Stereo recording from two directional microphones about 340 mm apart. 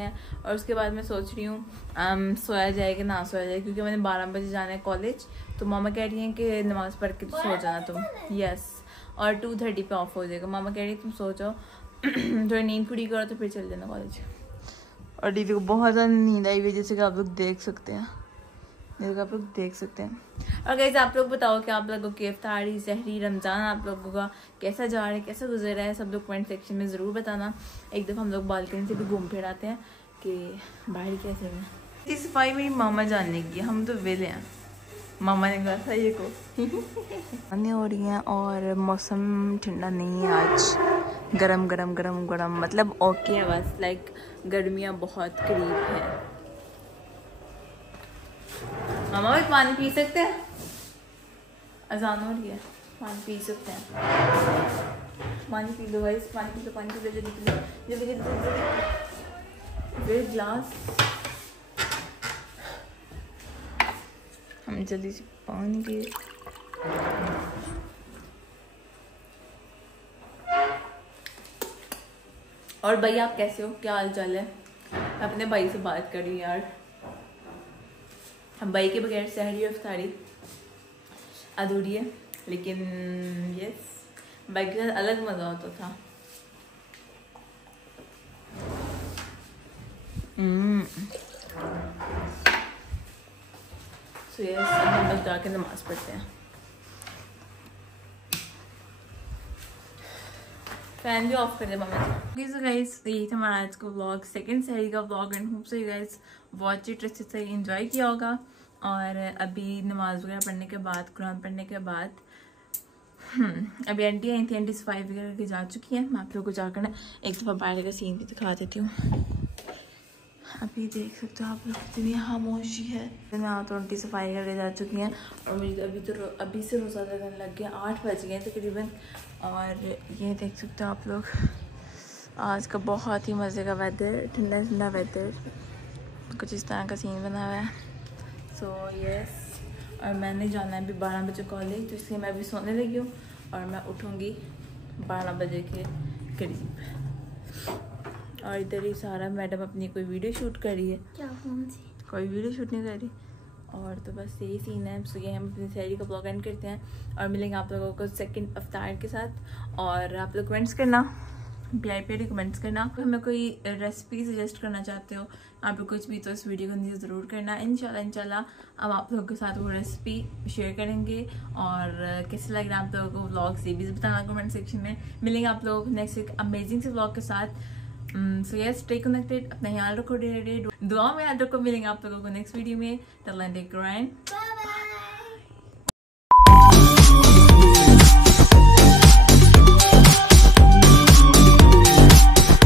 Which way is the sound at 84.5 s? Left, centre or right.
Centre.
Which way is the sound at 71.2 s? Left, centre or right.
Centre.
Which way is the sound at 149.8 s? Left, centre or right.
Centre.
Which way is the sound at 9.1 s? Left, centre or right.
Centre.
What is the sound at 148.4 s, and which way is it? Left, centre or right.
A woman's voice, centre.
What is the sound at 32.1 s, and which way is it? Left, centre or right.
A woman's voice, centre.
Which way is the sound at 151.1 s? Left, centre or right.
Centre.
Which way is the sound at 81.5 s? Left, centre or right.
Centre.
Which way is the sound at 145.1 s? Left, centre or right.
Centre.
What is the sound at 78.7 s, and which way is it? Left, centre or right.
A woman's voice, centre.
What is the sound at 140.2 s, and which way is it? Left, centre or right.
A woman's voice, centre.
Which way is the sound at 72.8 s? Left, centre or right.
Centre.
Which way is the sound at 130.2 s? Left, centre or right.
Centre.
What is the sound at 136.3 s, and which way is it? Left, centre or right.
A woman's voice, centre.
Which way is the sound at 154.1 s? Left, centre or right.
Centre.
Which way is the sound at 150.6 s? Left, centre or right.
Right.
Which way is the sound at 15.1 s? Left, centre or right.
Centre.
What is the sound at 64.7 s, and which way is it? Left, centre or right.
A woman's voice, centre.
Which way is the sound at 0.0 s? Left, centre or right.
Centre.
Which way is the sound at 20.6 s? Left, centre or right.
Centre.